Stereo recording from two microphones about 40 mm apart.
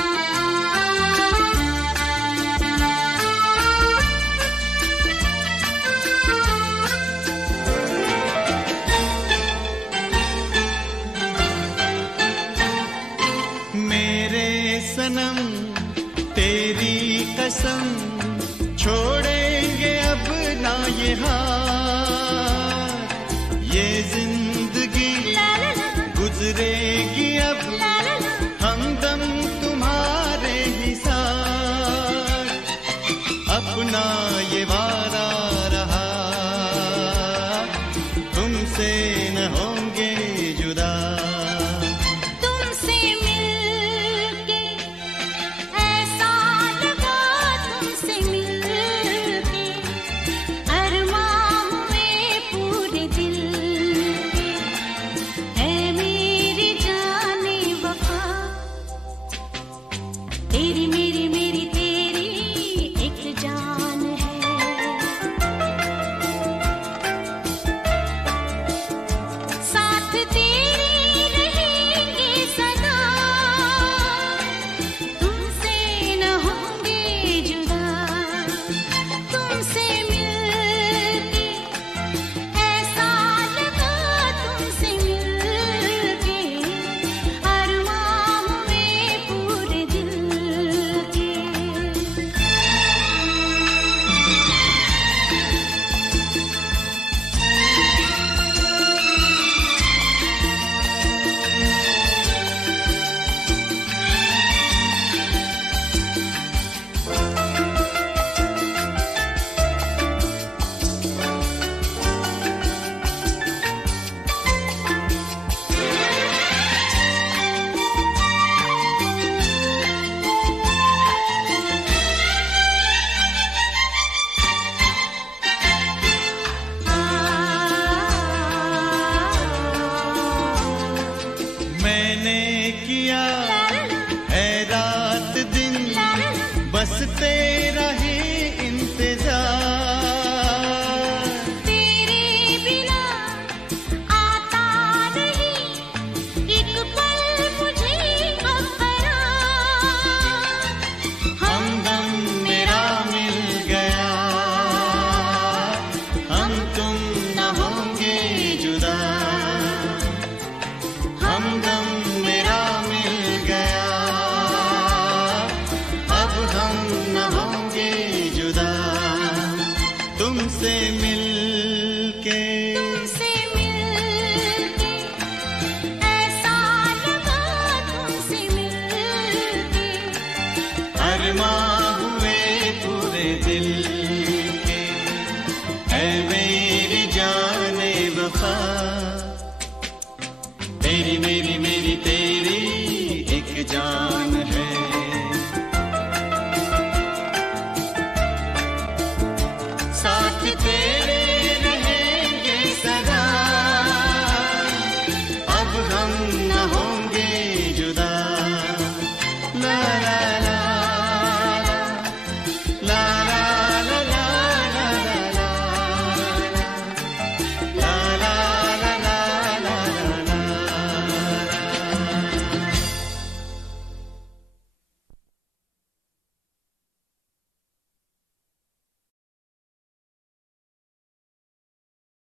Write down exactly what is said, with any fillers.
सनम तेरी कसम छोड़ेंगे अब ना ये हाथ, ये जिंदगी गुजरेगी अब हमदम तुम्हारे ही साथ, अपना ये वादा रहा तुमसे न होंगे जुदा। किया है रात दिन बस तेरा ही इंतजार, तेरे बिना आता नहीं एक पल मुझे अब करार, हमदम मेरा मिल गया हम तुम न होंगे जुदा, हमदम मेरा मिल गया अब हम न होंगे जुदा, तुमसे मिलके तुमसे मिलके ऐसा लगा तुमसे मिलके, अरमां हुए पूरे दिल के, ऐ मेरी जाने वफा, तेरी मेरी मेरी तेरी एक जान है। साथ तेरे रहेंगे सदा अब हम न होंगे जुदा, ला ला ला ला ला ला ला ला ला ला ला ला ला ला ला।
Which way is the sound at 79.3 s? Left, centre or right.
Centre.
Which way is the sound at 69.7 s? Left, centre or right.
Centre.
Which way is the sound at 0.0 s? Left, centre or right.
Centre.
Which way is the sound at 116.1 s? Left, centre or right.
Centre.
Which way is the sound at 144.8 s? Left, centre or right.
Centre.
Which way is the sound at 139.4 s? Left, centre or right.
Centre.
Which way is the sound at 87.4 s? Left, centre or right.
Centre.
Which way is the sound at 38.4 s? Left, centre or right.
Centre.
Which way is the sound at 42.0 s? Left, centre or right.
Centre.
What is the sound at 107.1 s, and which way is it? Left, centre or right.
Music, centre.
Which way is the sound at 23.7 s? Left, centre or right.
Centre.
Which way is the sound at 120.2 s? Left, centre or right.
Centre.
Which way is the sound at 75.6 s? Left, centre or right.
Centre.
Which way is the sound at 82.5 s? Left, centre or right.
Centre.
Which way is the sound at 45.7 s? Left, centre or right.
Centre.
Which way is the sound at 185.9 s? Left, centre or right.
Centre.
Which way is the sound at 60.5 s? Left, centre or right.
Centre.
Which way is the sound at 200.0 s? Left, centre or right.
Centre.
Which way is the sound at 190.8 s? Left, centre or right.
Centre.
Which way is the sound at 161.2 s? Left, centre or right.
Centre.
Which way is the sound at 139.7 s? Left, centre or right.
Right.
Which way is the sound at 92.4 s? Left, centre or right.
Centre.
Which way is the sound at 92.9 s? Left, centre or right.
Centre.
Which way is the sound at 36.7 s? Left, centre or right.
Centre.